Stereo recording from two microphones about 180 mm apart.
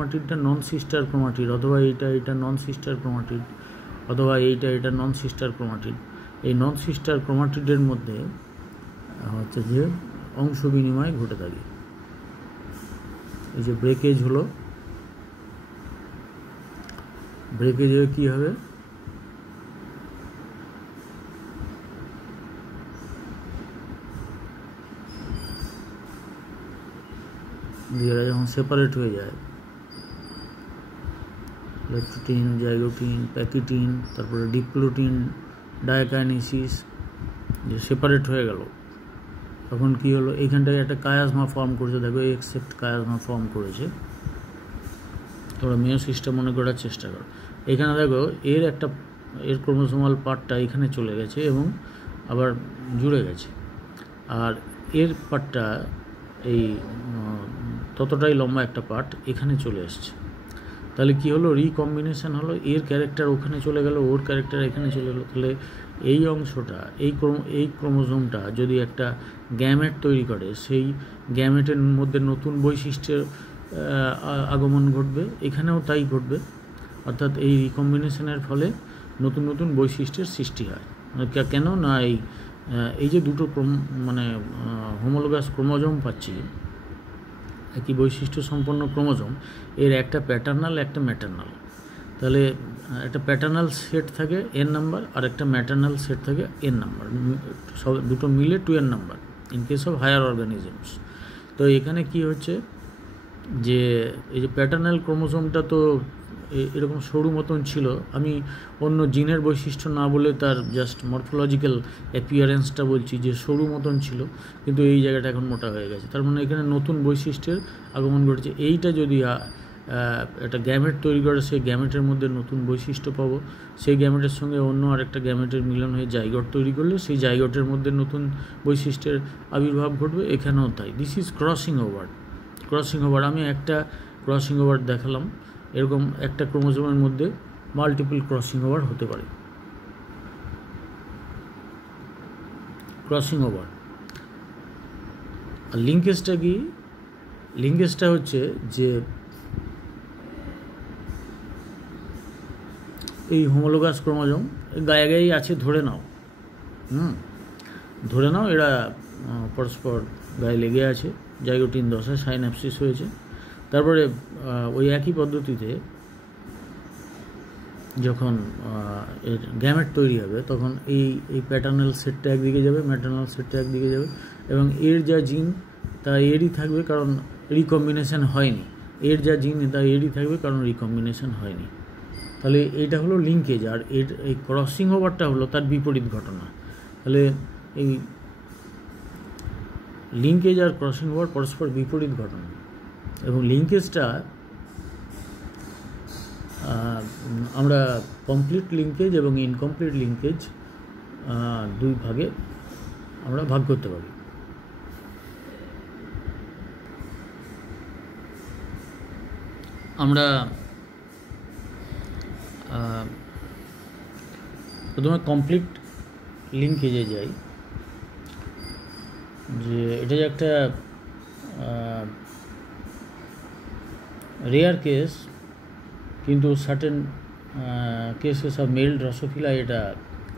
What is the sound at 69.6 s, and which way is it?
Speech, centre (ahead or behind).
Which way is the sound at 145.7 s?
5° left (ahead or behind).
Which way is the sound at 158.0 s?
5° left (ahead or behind).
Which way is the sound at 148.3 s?
15° left (ahead or behind).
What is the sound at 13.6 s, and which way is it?
Speech, 15° left (ahead or behind).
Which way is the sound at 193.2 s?
15° left (ahead or behind).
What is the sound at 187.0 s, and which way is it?
Speech, 10° left (ahead or behind).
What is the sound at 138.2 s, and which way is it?
A man's voice, 10° left (ahead or behind).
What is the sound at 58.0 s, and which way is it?
Speech, 5° left (ahead or behind).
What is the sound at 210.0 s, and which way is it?
Speech, centre (ahead or behind).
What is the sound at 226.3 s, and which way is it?
Speech, centre (ahead or behind).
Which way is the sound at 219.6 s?
Centre (ahead or behind).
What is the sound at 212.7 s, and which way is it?
Speech, centre (ahead or behind).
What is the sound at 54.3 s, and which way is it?
Speech, 5° left (ahead or behind).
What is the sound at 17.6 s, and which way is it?
Speech, 15° left (ahead or behind).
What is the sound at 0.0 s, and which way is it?
Speech, 10° left (ahead or behind).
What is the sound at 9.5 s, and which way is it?
Speech, 15° left (ahead or behind).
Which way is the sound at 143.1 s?
10° left (ahead or behind).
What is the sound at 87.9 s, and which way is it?
Speech, 5° left (ahead or behind).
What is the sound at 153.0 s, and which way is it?
A man's voice, 15° left (ahead or behind).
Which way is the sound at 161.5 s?
10° left (ahead or behind).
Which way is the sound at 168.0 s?
10° left (ahead or behind).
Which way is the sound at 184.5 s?
10° left (ahead or behind).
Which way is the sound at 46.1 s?
Centre (ahead or behind).